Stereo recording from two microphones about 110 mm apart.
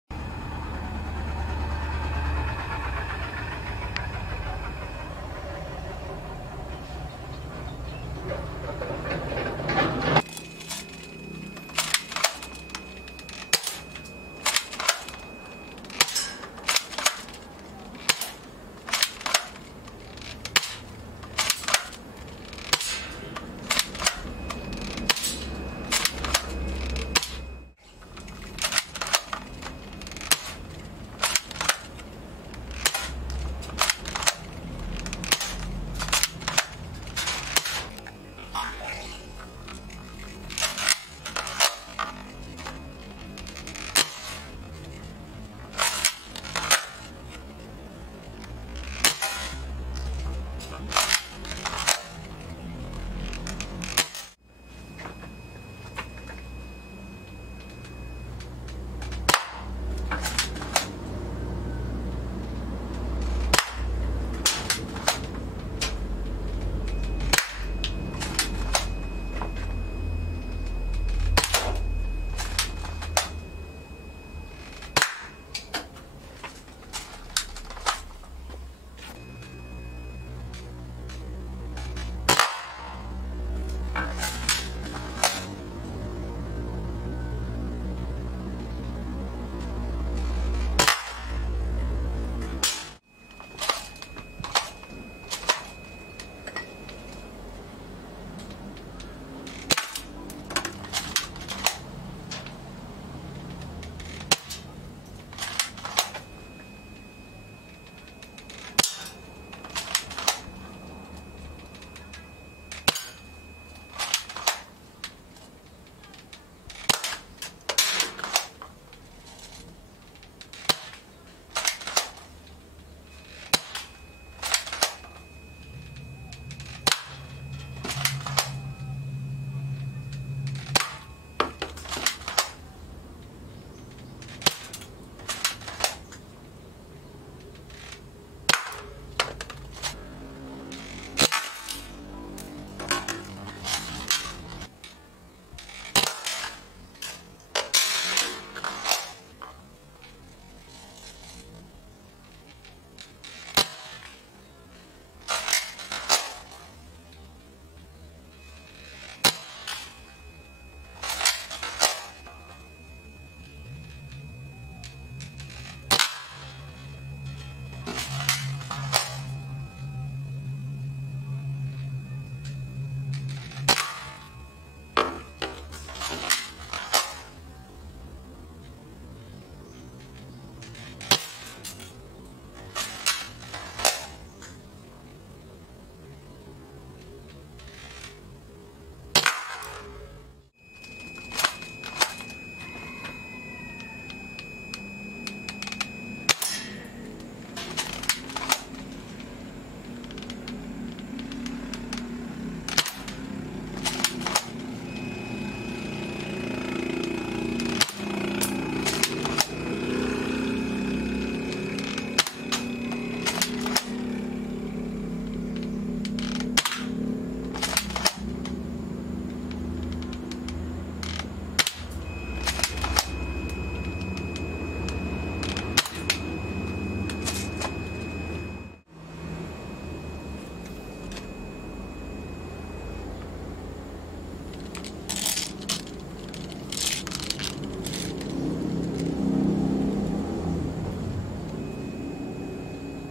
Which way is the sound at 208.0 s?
Centre (ahead or behind).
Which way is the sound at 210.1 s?
Centre (ahead or behind).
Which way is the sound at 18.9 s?
5° left (ahead or behind).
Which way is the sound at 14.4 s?
10° left (ahead or behind).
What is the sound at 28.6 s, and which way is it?
Cap gun, 15° right (ahead or behind).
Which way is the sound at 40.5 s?
15° right (ahead or behind).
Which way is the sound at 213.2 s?
30° left (ahead or behind).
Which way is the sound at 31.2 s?
10° right (ahead or behind).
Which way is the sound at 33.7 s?
10° right (ahead or behind).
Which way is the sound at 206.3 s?
Centre (ahead or behind).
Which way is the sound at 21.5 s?
5° left (ahead or behind).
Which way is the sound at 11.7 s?
10° left (ahead or behind).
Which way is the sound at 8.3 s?
35° right (ahead or behind).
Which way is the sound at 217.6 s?
30° left (ahead or behind).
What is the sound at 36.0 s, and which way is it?
Cap gun, 10° right (ahead or behind).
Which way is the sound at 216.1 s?
30° left (ahead or behind).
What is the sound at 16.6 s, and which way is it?
Cap gun, 5° left (ahead or behind).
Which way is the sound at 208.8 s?
30° left (ahead or behind).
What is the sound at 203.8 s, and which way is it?
Typewriter, 30° left (ahead or behind).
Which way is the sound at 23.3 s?
5° left (ahead or behind).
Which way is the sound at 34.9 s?
10° right (ahead or behind).